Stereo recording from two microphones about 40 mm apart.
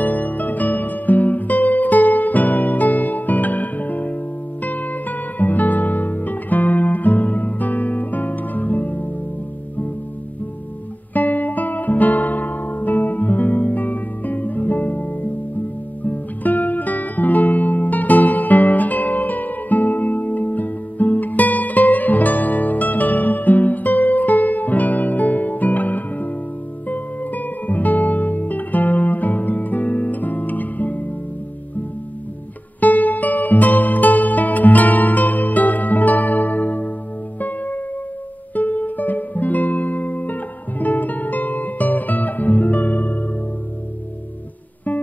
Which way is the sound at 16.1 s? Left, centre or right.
Left.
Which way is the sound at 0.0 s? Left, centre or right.
Left.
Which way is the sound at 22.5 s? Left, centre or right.
Left.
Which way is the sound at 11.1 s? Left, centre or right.
Left.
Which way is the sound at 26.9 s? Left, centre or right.
Left.